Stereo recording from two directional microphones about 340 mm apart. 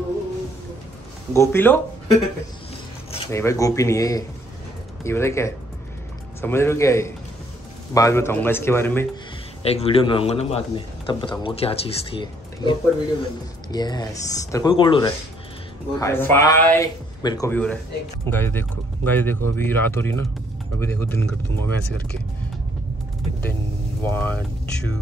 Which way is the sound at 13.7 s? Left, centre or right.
Centre.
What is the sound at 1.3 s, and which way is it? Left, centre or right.
A man's voice, centre.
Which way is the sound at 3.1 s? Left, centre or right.
Centre.